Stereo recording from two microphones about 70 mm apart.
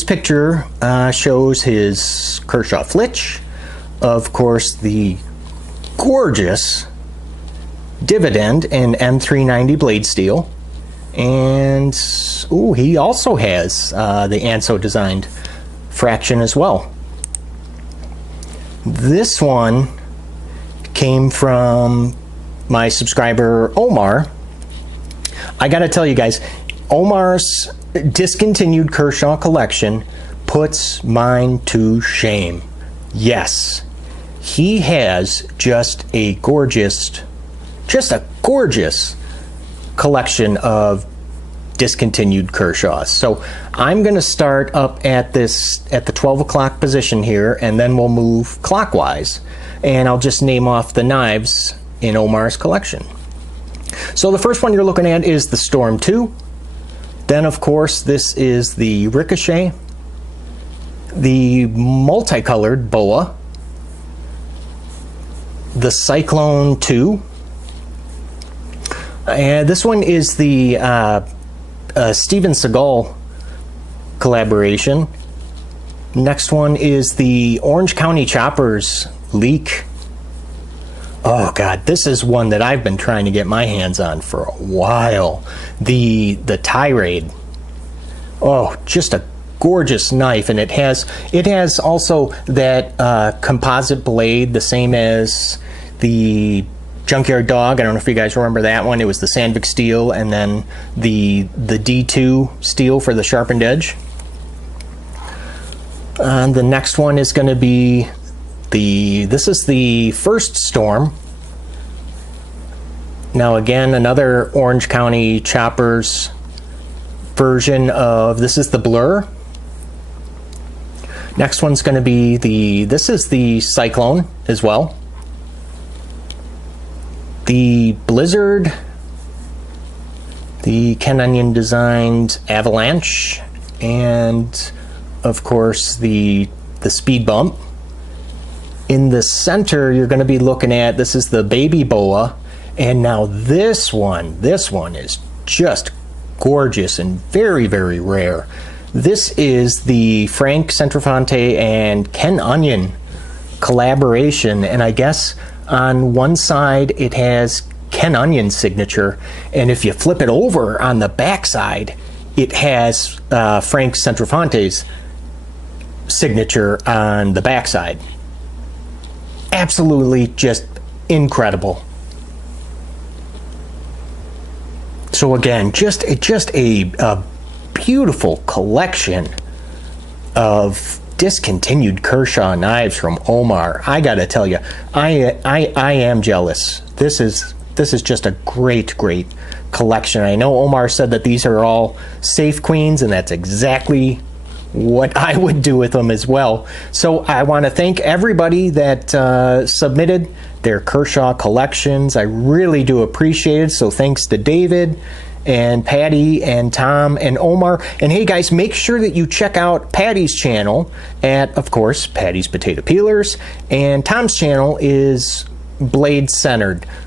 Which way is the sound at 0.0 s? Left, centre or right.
Centre.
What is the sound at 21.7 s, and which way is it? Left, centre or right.
Speech, centre.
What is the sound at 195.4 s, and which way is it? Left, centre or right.
Speech, centre.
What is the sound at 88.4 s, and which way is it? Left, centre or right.
Speech, centre.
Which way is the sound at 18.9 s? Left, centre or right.
Centre.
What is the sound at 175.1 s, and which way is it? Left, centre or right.
Speech, centre.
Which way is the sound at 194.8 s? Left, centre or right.
Centre.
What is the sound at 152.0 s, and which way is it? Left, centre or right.
Speech, centre.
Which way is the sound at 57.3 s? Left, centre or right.
Centre.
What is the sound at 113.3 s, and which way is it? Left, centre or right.
Speech, centre.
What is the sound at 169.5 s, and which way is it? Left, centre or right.
Speech, centre.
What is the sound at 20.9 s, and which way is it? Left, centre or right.
Speech, centre.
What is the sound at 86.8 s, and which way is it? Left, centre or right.
Speech, centre.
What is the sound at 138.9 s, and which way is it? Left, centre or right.
Speech, centre.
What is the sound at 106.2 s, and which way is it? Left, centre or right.
Speech, centre.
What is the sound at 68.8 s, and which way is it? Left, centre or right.
Speech, centre.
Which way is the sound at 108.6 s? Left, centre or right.
Centre.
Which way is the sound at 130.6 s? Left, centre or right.
Centre.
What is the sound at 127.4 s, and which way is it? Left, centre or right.
Speech, centre.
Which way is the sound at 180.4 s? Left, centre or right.
Centre.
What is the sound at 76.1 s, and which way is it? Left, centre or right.
Speech, centre.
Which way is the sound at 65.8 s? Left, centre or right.
Centre.